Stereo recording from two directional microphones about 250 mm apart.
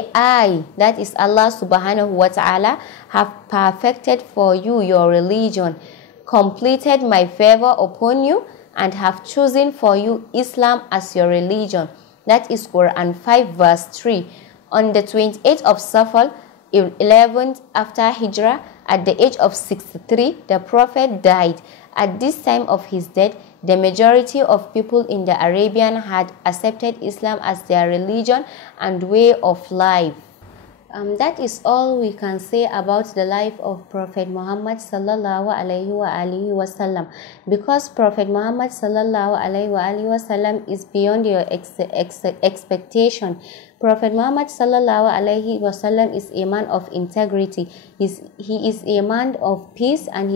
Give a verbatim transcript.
I, that is Allah subhanahu wa ta'ala, have perfected for you your religion, completed my favor upon you, and have chosen for you Islam as your religion. That is Quran five verse three. On the twenty-eighth of Safar, eleventh after Hijrah, at the age of sixty-three, the Prophet died. At this time of his death, the majority of people in the Arabian had accepted Islam as their religion and way of life. Um, that is all we can say about the life of Prophet Muhammad sallallahu alaihi wa alihi wasallam, because Prophet Muhammad sallallahu alaihi wa alihi wasallam is beyond your ex ex expectation. Prophet Muhammad sallallahu alaihi wasallam is a man of integrity. He's, he is a man of peace, and he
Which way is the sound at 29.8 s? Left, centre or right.
Centre.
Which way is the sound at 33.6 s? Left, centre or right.
Left.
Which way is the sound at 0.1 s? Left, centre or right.
Centre.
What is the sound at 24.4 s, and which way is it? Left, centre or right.
Speech, centre.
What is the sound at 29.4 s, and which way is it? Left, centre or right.
Speech, left.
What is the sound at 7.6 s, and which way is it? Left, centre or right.
Speech, left.